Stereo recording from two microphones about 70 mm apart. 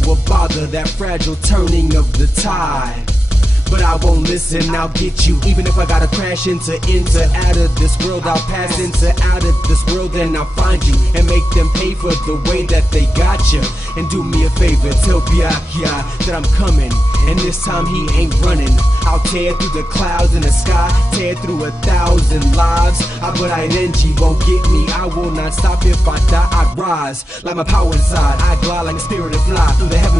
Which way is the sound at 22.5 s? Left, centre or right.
Centre.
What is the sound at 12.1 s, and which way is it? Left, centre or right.
Music, centre.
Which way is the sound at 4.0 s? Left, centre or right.
Centre.